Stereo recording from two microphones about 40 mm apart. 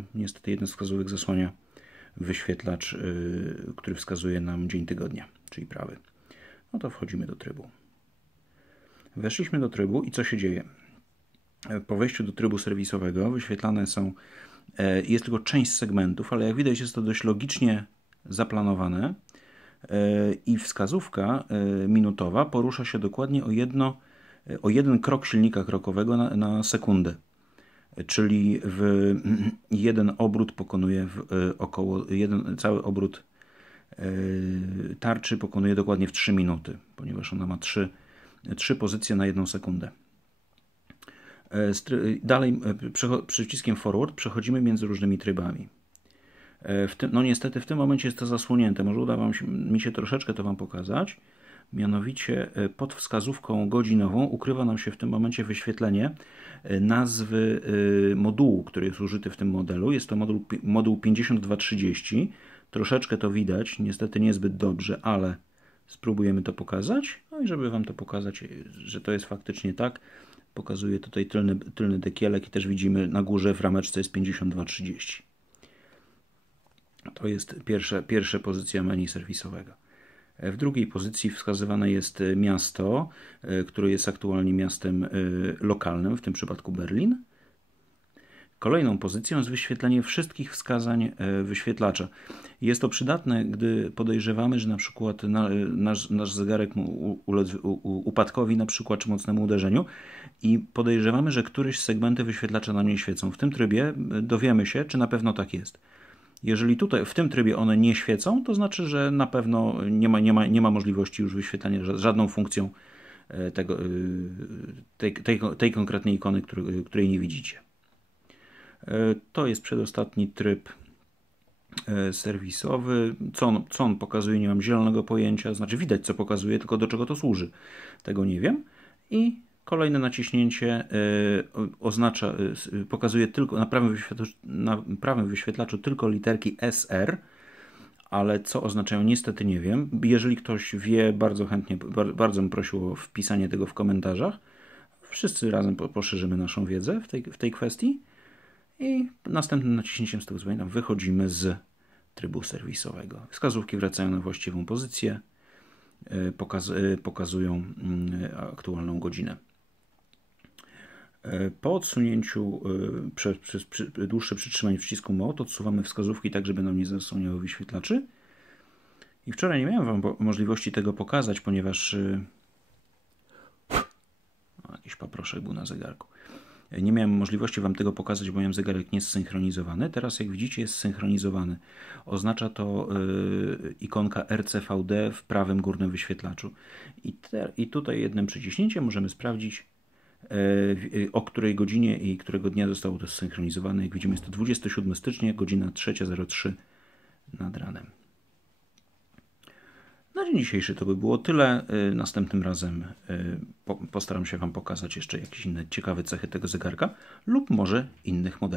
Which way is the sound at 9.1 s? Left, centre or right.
Right.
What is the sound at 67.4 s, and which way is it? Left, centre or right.
Speech, right.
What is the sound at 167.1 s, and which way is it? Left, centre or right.
Speech, right.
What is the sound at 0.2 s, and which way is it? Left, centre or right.
Speech, right.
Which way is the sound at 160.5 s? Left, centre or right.
Right.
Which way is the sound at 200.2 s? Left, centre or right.
Right.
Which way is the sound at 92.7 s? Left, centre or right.
Right.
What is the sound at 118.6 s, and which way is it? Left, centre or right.
Speech, right.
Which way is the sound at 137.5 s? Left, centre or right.
Right.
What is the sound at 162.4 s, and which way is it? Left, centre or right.
Speech, right.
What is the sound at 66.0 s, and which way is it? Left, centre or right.
Speech, right.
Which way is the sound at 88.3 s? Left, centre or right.
Right.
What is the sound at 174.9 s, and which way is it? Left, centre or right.
Speech, centre.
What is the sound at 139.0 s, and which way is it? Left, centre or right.
Speech, right.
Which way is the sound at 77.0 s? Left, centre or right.
Right.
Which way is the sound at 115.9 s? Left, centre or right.
Right.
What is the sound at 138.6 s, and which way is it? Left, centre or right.
Speech, right.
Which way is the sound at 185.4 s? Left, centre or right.
Right.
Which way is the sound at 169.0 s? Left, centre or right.
Right.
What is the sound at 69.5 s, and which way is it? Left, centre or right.
Speech, right.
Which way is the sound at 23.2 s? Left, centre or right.
Centre.